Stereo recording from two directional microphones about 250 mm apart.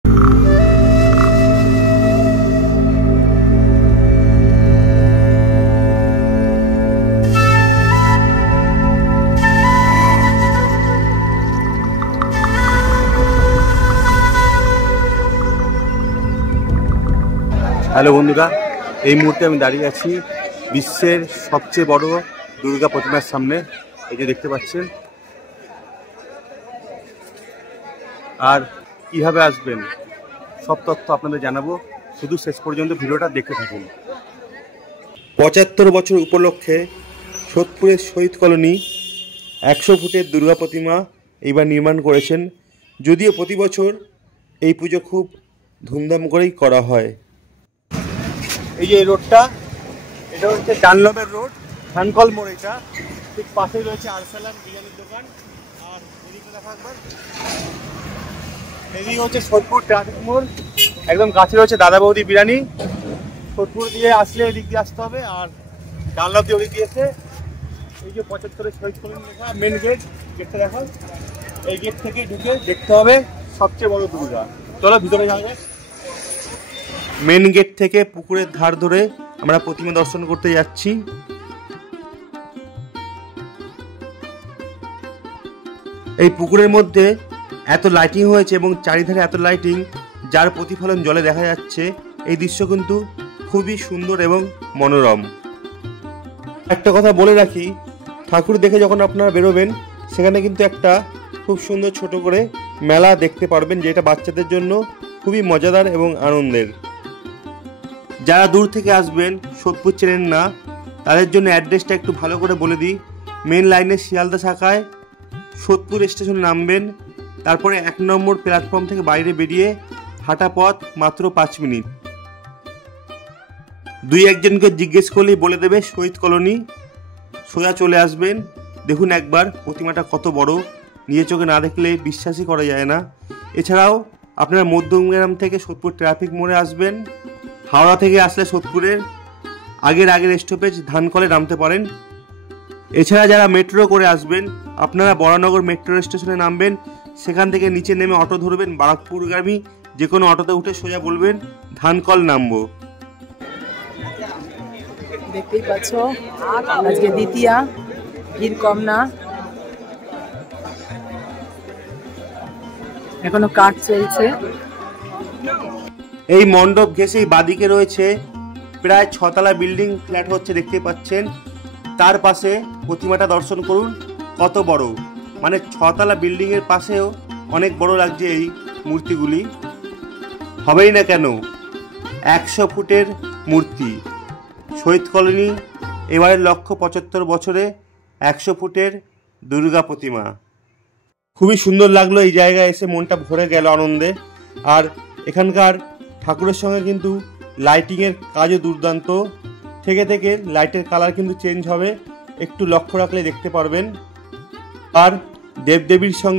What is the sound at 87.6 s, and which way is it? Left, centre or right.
A man's voice, right.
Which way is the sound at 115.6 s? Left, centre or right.
Right.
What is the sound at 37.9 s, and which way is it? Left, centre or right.
A man's voice, right.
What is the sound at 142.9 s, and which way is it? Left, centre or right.
A man's voice, right.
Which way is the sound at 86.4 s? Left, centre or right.
Right.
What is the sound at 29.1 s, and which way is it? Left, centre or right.
Speech, centre.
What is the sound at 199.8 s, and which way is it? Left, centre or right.
Speech, right.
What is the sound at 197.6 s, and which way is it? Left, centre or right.
Speech, right.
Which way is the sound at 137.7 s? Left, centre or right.
Right.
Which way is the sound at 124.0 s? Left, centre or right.
Right.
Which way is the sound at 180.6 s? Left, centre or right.
Right.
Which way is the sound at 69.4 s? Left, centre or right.
Left.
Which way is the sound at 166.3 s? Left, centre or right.
Right.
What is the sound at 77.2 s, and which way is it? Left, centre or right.
A man's voice, right.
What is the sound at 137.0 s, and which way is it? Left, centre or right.
Music, centre.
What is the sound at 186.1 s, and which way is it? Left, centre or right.
Speech, right.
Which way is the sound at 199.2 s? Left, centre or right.
Centre.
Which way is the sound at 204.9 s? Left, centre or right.
Right.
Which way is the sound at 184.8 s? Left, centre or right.
Right.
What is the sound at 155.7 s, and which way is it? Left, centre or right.
A man's voice, centre.